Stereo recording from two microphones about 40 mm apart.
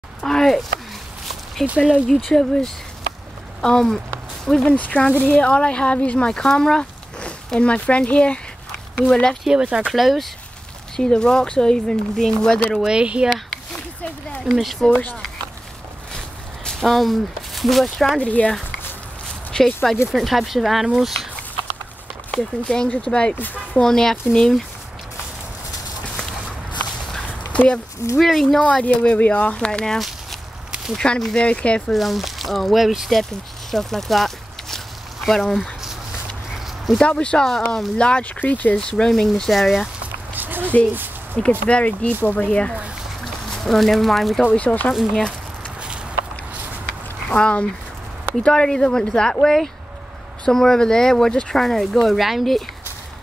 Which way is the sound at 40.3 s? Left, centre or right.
Right.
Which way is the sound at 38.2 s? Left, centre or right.
Left.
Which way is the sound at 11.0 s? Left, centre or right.
Left.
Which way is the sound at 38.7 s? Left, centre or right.
Left.